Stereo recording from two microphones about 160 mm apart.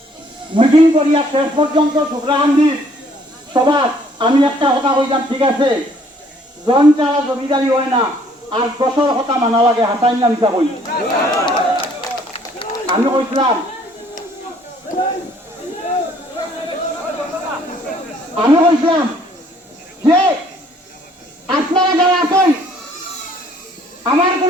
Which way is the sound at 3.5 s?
25° right (ahead or behind).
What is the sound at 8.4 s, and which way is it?
Speech, 30° right (ahead or behind).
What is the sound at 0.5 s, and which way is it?
Speech, 30° right (ahead or behind).